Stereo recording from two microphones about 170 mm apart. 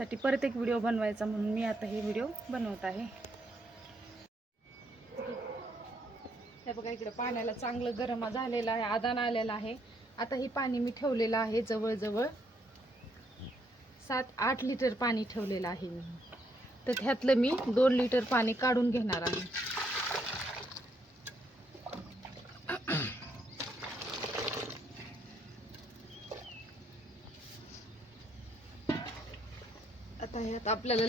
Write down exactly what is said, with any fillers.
साठी परत एक व्हिडिओ बनवायचा म्हणून मी आता हे व्हिडिओ बनवत आहे. हे बघा इकडे पाण्याला चांगलं गरम झालेलं आहे, आदान आलेला आहे. आता हे पाणी मी ठेवलेलं आहे जवळजवळ सात आठ लिटर पाणी ठेवलेलं आहे मी. तर त्यातलं मी दोन लिटर पाणी काढून घेणार आहे. आता ह्यात आपल्याला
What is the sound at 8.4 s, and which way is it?
A woman's voice, 25° left (ahead or behind).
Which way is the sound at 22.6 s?
10° left (ahead or behind).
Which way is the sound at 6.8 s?
45° left (ahead or behind).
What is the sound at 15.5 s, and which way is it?
Speech, 20° left (ahead or behind).